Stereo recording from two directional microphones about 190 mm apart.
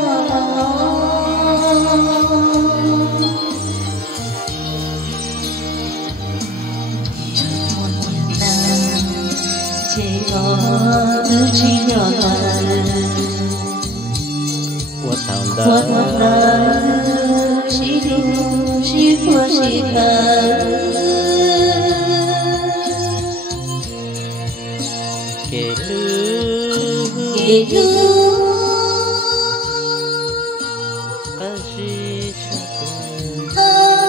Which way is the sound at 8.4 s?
55° right (ahead or behind).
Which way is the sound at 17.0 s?
55° right (ahead or behind).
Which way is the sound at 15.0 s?
55° right (ahead or behind).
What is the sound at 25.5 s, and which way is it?
Music, 50° right (ahead or behind).